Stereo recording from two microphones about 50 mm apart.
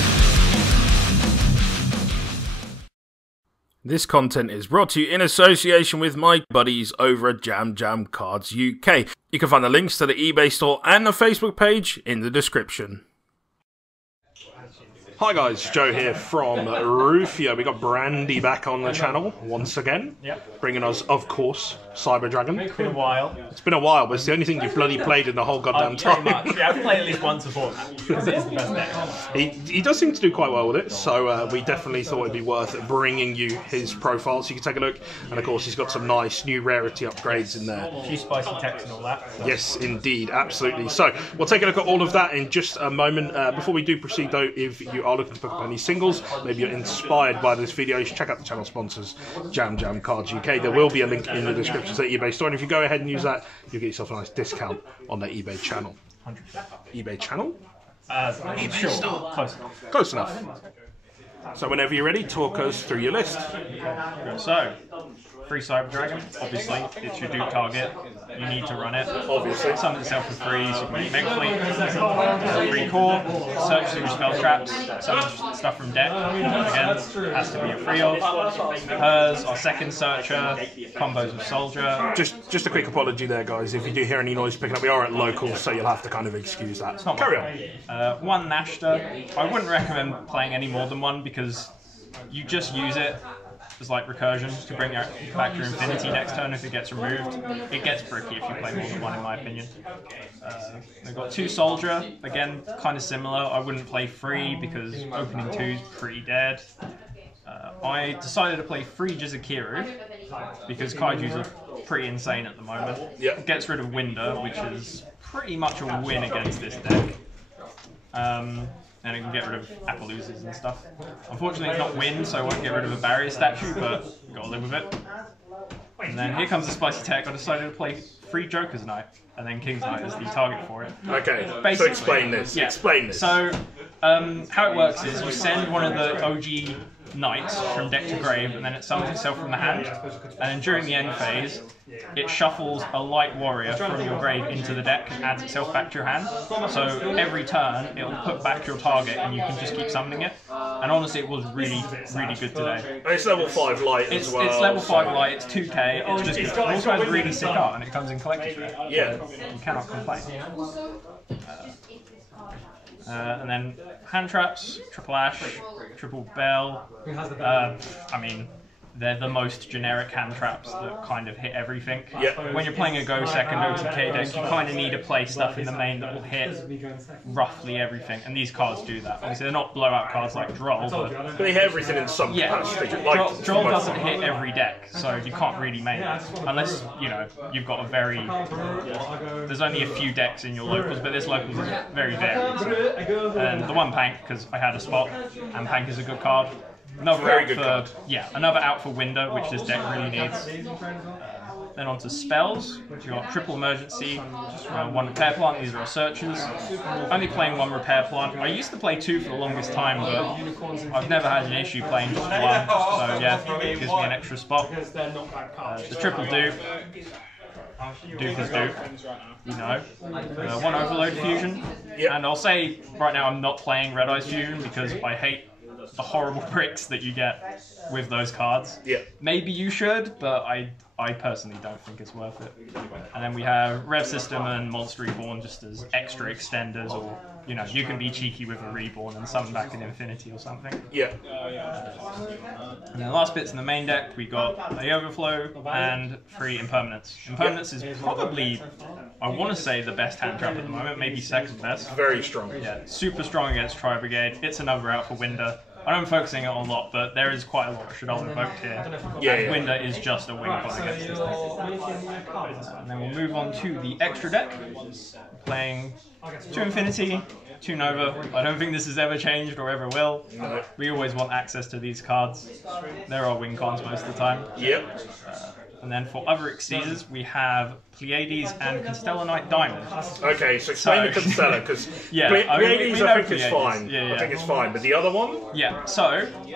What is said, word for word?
This content is brought to you in association with my buddies over at Jam Jam Cards U K. You can find the links to the eBay store and the Facebook page in the description. Hi guys, Joe here from Rufio. We got Brandy back on the channel once again, yep. Bringing us, of course, Cyber Dragon. It's been a while. It's been a while, but it's the only thing you've bloody played in the whole goddamn time. Much. Yeah, I've played at least once before that, because it is the best deck. He, he does seem to do quite well with it, so uh, we definitely thought it'd be worth bringing you his profile so you can take a look. And of course, he's got some nice new rarity upgrades in there. A few spicy text and all that. So. Yes, indeed, absolutely. So we'll take a look at all of that in just a moment. Uh, before we do proceed, though, if you are looking to pick up any singles, maybe you're inspired by this video, you should check out the channel sponsors, Jam Jam Cards U K. There will be a link in the description to the eBay store, and if you go ahead and use that, you'll get yourself a nice discount on their eBay channel. one hundred percent. eBay channel? Uh, eBay sure. store. Close enough. Close enough. So whenever you're ready, talk us through your list. So, free Cyber Dragon, obviously, it's your Duke target. You need to run it. Obviously. Summon itself for free, so you can make Mega Fleet. Free core, search through spell traps, summon stuff from deck. Again, has to be a free of. Hers, our second searcher, combos with Soldier. Just just a quick apology there, guys. If you do hear any noise picking up, we are at locals, so you'll have to kind of excuse that. It's not Carry on. Uh, one Nashta. I wouldn't recommend playing any more than one because you just use it as like recursion to bring your, back your Infinity next turn if it gets removed. It gets bricky if you play more than one, in my opinion. Uh, we've got two Soldier, again, kind of similar. I wouldn't play free because opening two is pretty dead. Uh, I decided to play free Jizukiru because Kaijus are pretty insane at the moment. Yep. It gets rid of Winder, which is pretty much a win against this deck. Um, And it can get rid of Appaloozas and stuff. Unfortunately, it's not wind, so I won't get rid of a barrier statue, but you've got to live with it. And then here comes the spicy tech. I decided to play free Joker's Knight, and then King's Knight as the target for it. Okay, Basically, so explain this. Yeah. Explain this. So, um, how it works is you send one of the O G Knights from deck to grave, and then it summons itself from the hand. And then during the end phase, it shuffles a light warrior from your grave into the deck and adds itself back to your hand. So every turn, it'll put back your target, and you can just keep summoning it. And honestly, it was really, really good today. And it's level five light it's, as well. It's level five so. light. It's two K. It's just it also has really sick art, and it comes in collector's rare. Yeah, so you cannot complain. Uh, Uh, and then hand traps, triple ash, triple bell. Uh, I mean, they're the most generic hand traps that kind of hit everything. Yep. When you're playing a Go second O T K deck, you kind of need to play stuff in the main that will hit roughly everything, and these cards do that. Obviously, they're not blowout cards like Droll, but they hit everything in some yeah, capacity. Like Droll, Droll doesn't hit every deck, so you can't really main it unless you know you've got a very. There's only a few decks in your locals, but this locals is very varied. So. And the one Pank, because I had a spot, and Pank is a good card. Another Very out good for card. yeah, another out for Winder, which this deck really needs. Uh, then on to spells, which you got triple emergency, uh, one repair plant. These are our searchers. Only playing one repair plant. I used to play two for the longest time, but I've never had an issue playing just one. So yeah, it gives me an extra spot. Uh, the triple dupe. Duke is Duke, you know. Uh, one Overload Fusion, yep. And I'll say right now I'm not playing Red Eyes Fusion because I hate the horrible bricks that you get with those cards. Yep. Maybe you should, but I I personally don't think it's worth it. And then we have Rev System and Monster Reborn just as extra extenders, or you know, you can be cheeky with a Reborn and summon back an Infinity or something. Yeah. And then last bits in the main deck, we got the Overflow and free Impermanence. Impermanence is probably, I want to say, the best hand trap at the moment, maybe second best. Very strong. Yeah, super strong against Tri Brigade. It's another out for Winder. I know I'm focusing it on a lot, but there is quite a lot of Shaddoll invoked here. Yeah, and yeah. Winder is just a wing card against this deck. And then we'll move on to the extra deck. Playing two Infinity, two Nova. I don't think this has ever changed or ever will. No. We always want access to these cards. There are wing cons most of the time. Yep. Uh, And then for other Xyzes, we have Pleiades and Constellanite Diamond. Okay, so explain so, the Constella, because yeah, Ple I mean, Pleiades I think Pleiades. is fine. Yeah, yeah. I think it's fine, but the other one? Yeah, so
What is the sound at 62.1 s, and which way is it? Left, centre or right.
A man's voice, right.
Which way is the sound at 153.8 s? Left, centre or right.
Centre.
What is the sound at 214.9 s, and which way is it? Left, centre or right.
Speech, centre.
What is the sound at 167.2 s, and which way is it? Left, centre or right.
Speech, centre.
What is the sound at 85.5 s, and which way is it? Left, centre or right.
Speech, right.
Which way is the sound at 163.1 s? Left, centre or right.
Centre.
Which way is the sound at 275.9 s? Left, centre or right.
Centre.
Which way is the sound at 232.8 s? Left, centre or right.
Centre.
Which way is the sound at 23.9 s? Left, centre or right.
Centre.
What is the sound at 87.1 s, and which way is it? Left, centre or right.
A man's voice, centre.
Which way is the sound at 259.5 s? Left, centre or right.
Centre.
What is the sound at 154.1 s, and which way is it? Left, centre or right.
A man's voice, centre.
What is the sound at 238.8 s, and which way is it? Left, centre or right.
Speech, centre.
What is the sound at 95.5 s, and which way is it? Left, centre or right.
Speech, centre.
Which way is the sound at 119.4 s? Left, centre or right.
Centre.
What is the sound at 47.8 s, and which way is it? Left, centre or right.
Speech, centre.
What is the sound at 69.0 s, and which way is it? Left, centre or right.
Speech, centre.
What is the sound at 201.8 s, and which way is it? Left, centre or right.
Speech, centre.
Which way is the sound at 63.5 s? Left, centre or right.
Centre.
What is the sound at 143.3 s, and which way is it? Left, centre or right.
A man's voice, centre.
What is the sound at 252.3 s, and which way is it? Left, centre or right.
Speech, centre.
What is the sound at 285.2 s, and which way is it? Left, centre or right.
A man's voice, centre.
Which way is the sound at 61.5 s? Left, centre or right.
Right.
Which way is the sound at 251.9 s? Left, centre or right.
Centre.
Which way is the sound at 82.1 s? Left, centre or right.
Right.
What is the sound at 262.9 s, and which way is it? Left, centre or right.
Speech, centre.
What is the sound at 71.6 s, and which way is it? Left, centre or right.
A man's voice, centre.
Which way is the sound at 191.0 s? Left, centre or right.
Centre.